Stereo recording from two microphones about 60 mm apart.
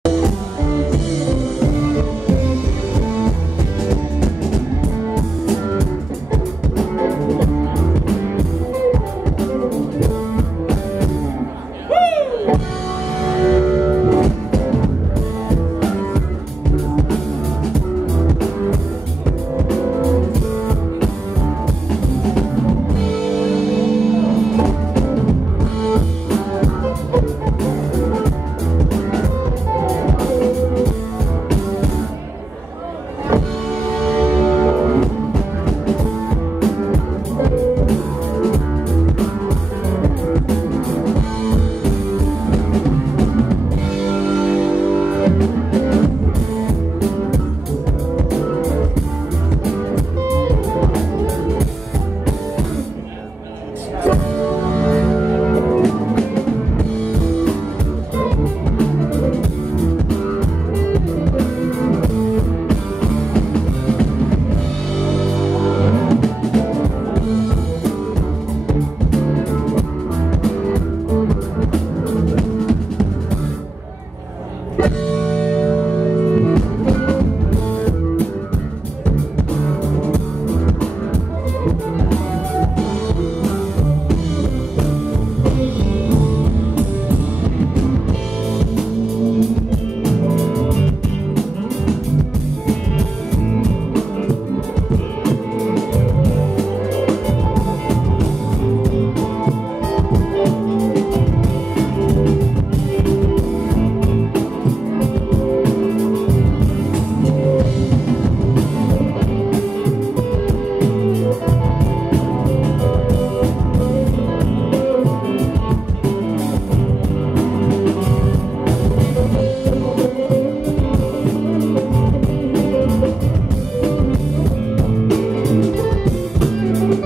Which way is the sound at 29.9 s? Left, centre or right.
Centre.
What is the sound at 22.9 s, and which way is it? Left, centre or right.
Music, centre.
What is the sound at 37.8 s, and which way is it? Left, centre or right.
Music, centre.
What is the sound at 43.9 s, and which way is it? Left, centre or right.
Music, centre.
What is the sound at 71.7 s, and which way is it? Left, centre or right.
Music, centre.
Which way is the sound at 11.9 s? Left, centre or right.
Centre.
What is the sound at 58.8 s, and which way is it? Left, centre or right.
Music, centre.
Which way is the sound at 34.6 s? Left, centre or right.
Centre.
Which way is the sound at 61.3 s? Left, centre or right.
Centre.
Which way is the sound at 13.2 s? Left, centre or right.
Centre.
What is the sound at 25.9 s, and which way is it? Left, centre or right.
Music, centre.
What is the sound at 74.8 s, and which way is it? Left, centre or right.
Music, centre.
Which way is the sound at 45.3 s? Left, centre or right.
Centre.